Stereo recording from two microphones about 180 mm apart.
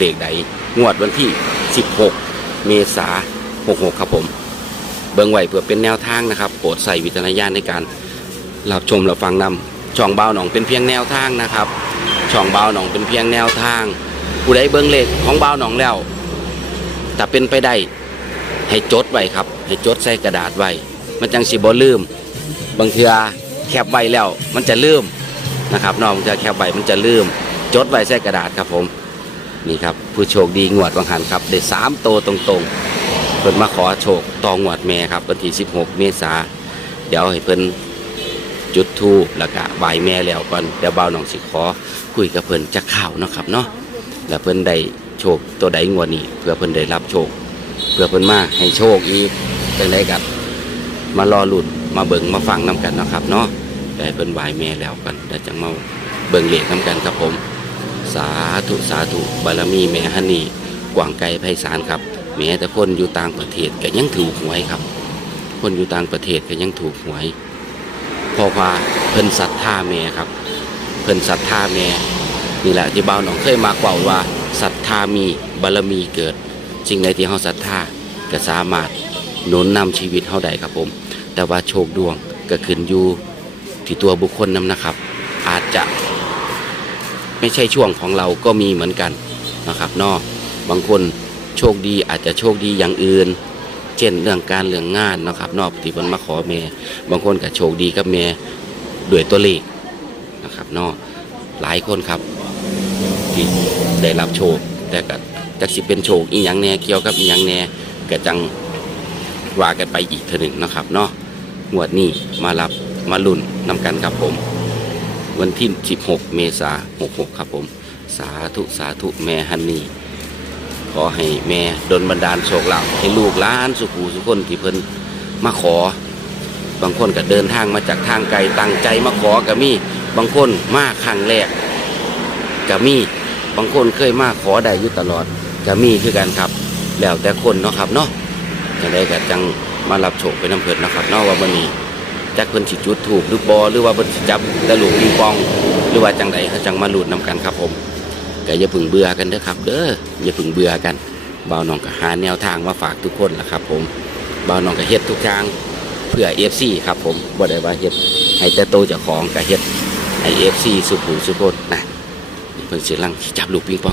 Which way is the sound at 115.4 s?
5° left (ahead or behind).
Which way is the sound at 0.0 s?
10° left (ahead or behind).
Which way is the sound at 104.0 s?
5° left (ahead or behind).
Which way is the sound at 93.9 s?
10° left (ahead or behind).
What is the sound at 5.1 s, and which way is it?
Speech, centre (ahead or behind).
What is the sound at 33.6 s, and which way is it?
A man's voice, 10° left (ahead or behind).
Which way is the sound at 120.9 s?
Centre (ahead or behind).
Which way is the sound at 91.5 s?
Centre (ahead or behind).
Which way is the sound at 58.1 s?
Centre (ahead or behind).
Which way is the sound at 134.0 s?
Centre (ahead or behind).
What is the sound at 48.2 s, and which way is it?
Speech, 10° left (ahead or behind).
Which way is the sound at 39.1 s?
10° left (ahead or behind).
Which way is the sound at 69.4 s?
Centre (ahead or behind).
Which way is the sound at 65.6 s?
5° left (ahead or behind).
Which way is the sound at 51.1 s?
10° left (ahead or behind).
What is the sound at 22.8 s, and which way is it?
Speech, 25° left (ahead or behind).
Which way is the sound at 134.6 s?
20° left (ahead or behind).